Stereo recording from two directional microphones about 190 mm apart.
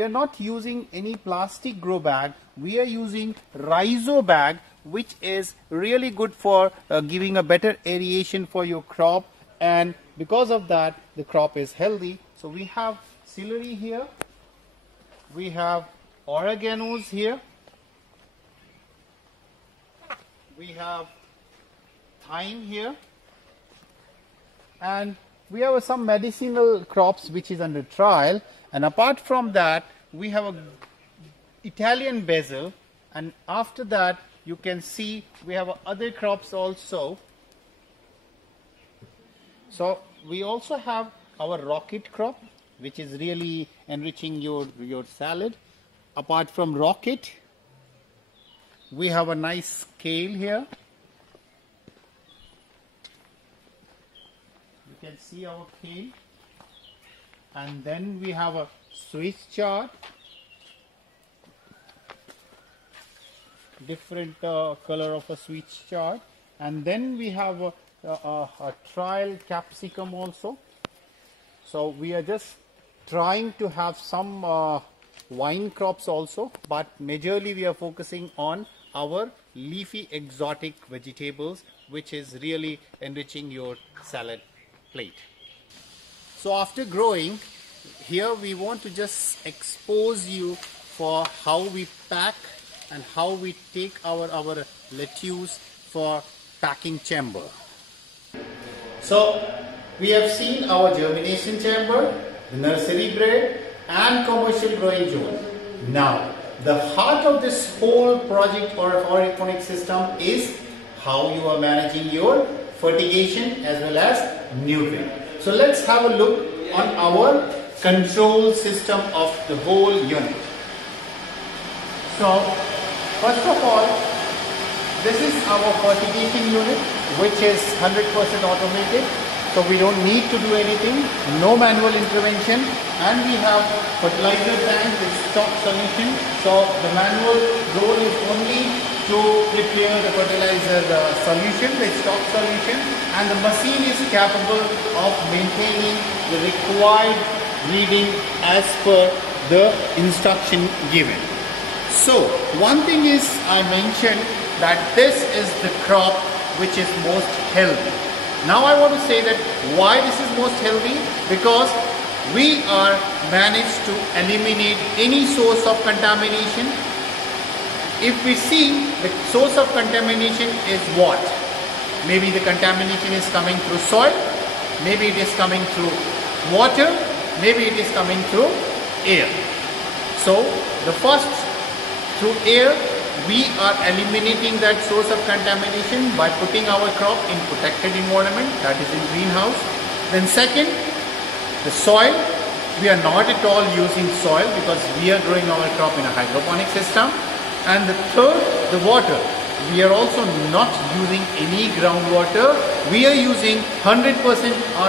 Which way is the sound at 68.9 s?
10° right (ahead or behind).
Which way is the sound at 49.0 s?
20° left (ahead or behind).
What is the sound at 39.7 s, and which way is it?
Speech, 5° left (ahead or behind).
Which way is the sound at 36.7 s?
20° left (ahead or behind).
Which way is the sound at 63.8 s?
30° right (ahead or behind).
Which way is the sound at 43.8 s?
30° left (ahead or behind).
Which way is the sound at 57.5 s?
35° right (ahead or behind).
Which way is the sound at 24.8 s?
10° right (ahead or behind).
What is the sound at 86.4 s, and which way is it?
Speech, 25° left (ahead or behind).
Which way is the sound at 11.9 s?
15° right (ahead or behind).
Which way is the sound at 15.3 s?
10° right (ahead or behind).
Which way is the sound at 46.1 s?
35° left (ahead or behind).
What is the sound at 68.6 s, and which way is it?
Speech, 25° right (ahead or behind).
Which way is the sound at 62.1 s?
Centre (ahead or behind).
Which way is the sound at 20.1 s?
15° right (ahead or behind).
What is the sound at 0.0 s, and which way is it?
Speech, 15° right (ahead or behind).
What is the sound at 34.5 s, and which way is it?
Speech, 10° left (ahead or behind).